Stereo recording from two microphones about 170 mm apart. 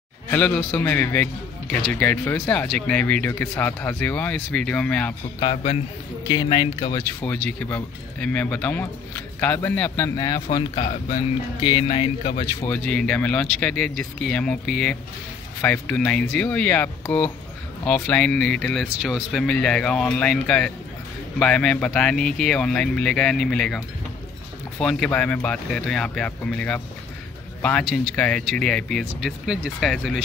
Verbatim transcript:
Hello दोस्तों, मैं विवेक gadget guide four से आज एक नए वीडियो के साथ हाजिर हुआ हूँ। इस वीडियो में आपको कार्बन के नाइन कवच फोर जी के बारे में बताऊँगा। कार्बन ने अपना नया फ़ोन कार्बन के नाइन कवच फोर जी इंडिया में लॉन्च कर दिया, जिसकी एम ओ पी है फाइव टू नाइन ज़ीरो। ये आपको ऑफलाइन रिटेल स्टोर्स पे मिल जाएगा। ऑनलाइन का बारे में बताया नहीं कि ये ऑनलाइन मिलेगा या नहीं मिलेगा। फ़ोन के बारे में बात करें तो यहाँ पे आपको मिलेगा पाँच इंच का H D I P S display, जिसका रेजोल्यूशन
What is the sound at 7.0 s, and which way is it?
A man's voice, 15° left (ahead or behind).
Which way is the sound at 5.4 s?
35° left (ahead or behind).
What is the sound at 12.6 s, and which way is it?
A man's voice, 5° left (ahead or behind).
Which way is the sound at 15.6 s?
10° left (ahead or behind).